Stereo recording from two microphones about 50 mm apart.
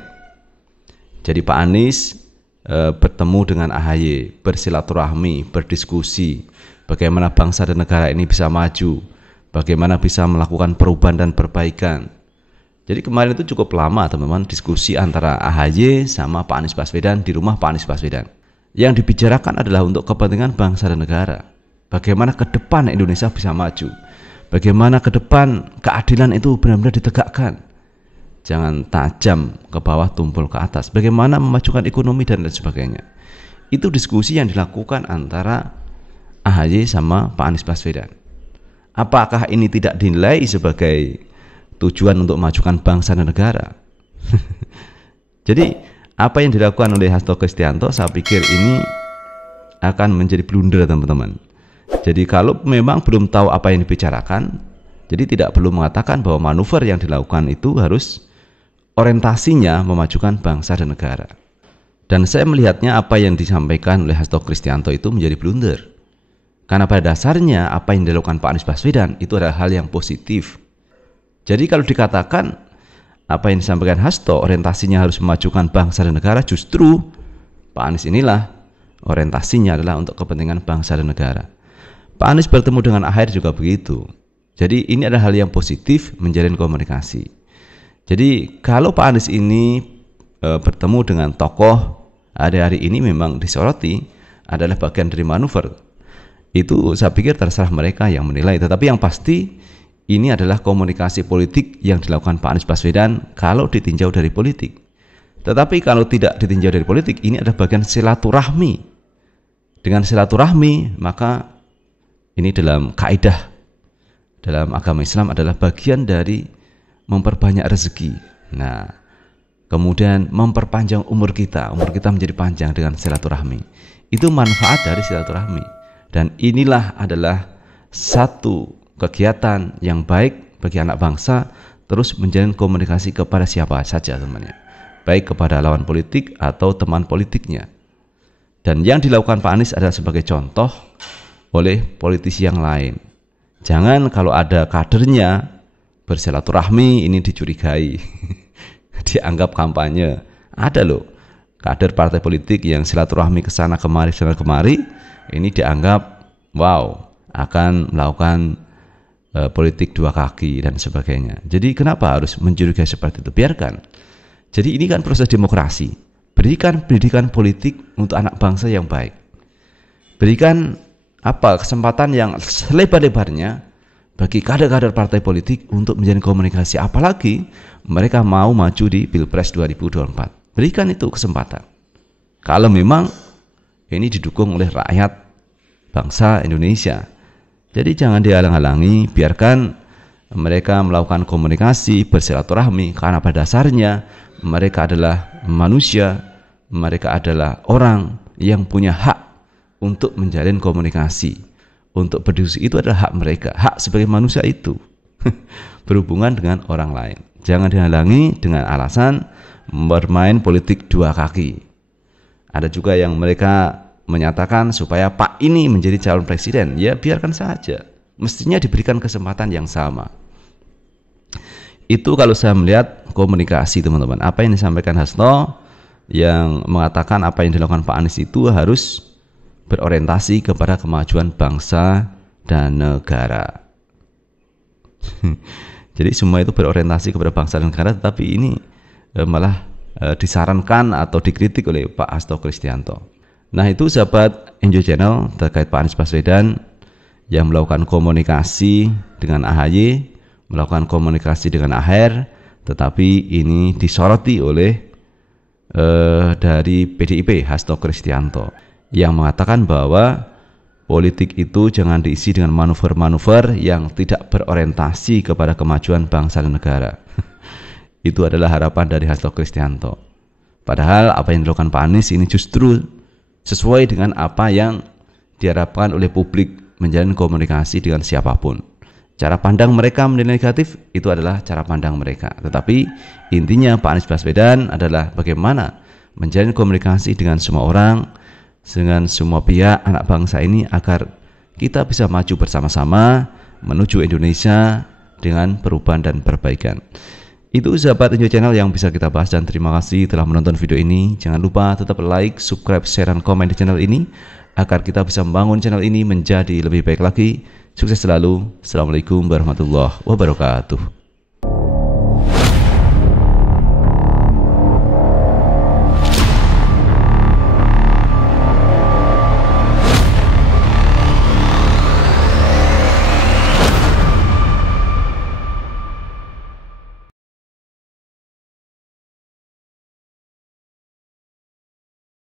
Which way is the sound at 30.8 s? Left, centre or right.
Centre.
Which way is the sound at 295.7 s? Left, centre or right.
Right.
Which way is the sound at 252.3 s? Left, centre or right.
Right.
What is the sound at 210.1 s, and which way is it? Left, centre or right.
Speech, right.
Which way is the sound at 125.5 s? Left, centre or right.
Right.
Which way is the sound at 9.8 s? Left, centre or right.
Centre.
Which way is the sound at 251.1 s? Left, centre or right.
Centre.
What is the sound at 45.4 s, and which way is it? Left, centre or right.
A man's voice, right.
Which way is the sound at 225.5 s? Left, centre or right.
Right.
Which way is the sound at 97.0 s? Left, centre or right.
Right.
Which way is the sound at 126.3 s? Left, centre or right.
Right.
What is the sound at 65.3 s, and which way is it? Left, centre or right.
Speech, centre.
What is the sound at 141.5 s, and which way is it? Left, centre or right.
Speech, right.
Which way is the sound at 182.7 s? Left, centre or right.
Centre.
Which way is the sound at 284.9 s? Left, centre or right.
Right.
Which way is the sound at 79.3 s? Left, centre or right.
Right.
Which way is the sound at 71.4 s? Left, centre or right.
Right.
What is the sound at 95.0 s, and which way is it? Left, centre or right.
Speech, centre.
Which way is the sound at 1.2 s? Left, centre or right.
Right.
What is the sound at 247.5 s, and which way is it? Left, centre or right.
Speech, right.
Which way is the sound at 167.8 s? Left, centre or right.
Right.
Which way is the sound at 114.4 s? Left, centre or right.
Right.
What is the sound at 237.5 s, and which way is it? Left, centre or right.
Speech, right.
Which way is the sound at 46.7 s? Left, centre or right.
Centre.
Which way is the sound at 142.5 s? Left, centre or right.
Right.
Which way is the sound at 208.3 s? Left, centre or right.
Right.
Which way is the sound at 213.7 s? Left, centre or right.
Centre.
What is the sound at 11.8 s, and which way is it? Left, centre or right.
Speech, centre.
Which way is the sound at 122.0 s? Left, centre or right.
Right.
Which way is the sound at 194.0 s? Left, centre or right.
Right.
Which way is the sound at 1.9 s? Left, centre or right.
Centre.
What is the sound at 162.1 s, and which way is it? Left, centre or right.
Speech, centre.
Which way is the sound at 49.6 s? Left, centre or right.
Right.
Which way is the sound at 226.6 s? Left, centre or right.
Right.